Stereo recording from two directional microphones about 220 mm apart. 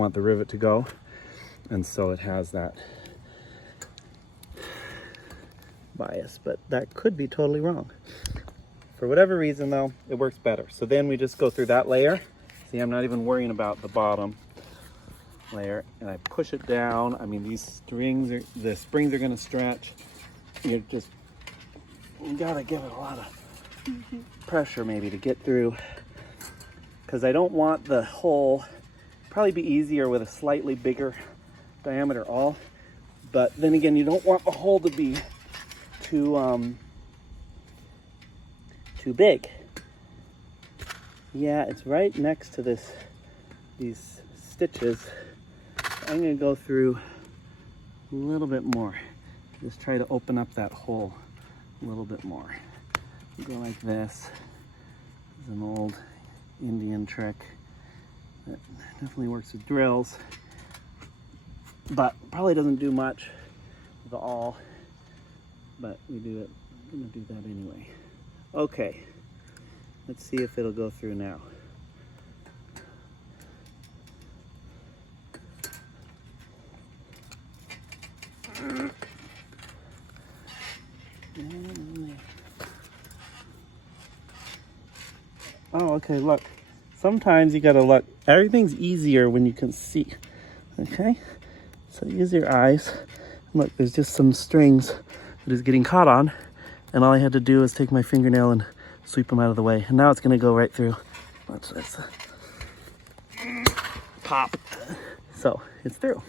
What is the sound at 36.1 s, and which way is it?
Speech, 15° right (ahead or behind).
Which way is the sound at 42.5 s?
15° right (ahead or behind).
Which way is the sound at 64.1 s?
Centre (ahead or behind).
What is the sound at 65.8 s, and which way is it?
Speech, 5° right (ahead or behind).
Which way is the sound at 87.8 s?
30° right (ahead or behind).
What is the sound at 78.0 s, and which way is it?
Livestock, 30° left (ahead or behind).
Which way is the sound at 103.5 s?
Centre (ahead or behind).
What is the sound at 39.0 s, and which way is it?
Speech, 10° right (ahead or behind).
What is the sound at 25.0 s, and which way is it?
Speech, centre (ahead or behind).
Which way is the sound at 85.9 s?
15° right (ahead or behind).